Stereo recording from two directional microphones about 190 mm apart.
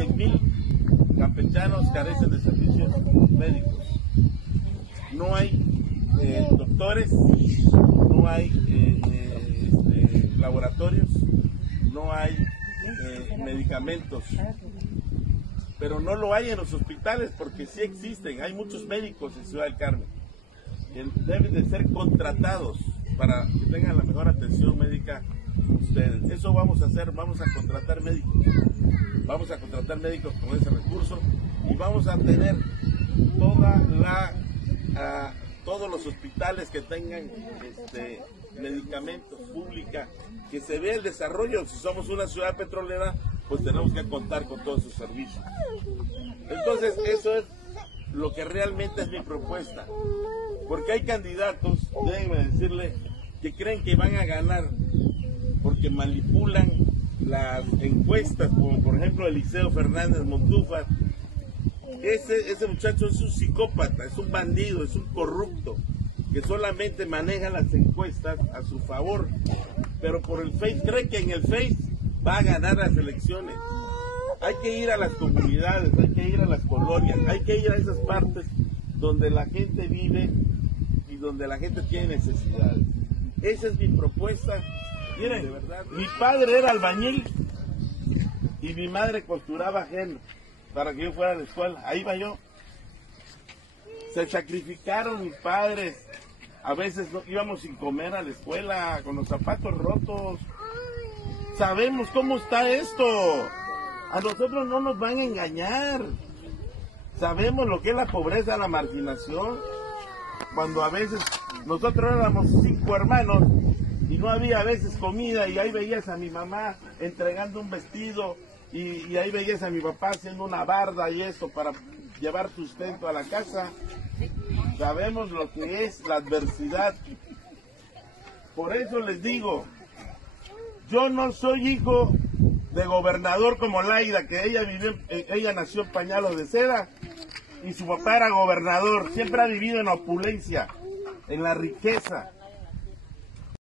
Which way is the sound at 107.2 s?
15° left (ahead or behind).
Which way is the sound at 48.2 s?
Centre (ahead or behind).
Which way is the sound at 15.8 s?
5° left (ahead or behind).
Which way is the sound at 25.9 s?
5° left (ahead or behind).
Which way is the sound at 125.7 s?
15° left (ahead or behind).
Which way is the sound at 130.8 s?
15° left (ahead or behind).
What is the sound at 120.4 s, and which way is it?
A man's voice, 15° left (ahead or behind).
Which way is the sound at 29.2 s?
Centre (ahead or behind).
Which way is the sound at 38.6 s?
Centre (ahead or behind).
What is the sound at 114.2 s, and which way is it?
Speech, 15° left (ahead or behind).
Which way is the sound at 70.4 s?
5° left (ahead or behind).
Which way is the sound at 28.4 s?
55° right (ahead or behind).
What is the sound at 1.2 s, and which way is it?
Speech, centre (ahead or behind).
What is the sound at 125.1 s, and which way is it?
Speech, centre (ahead or behind).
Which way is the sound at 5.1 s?
Centre (ahead or behind).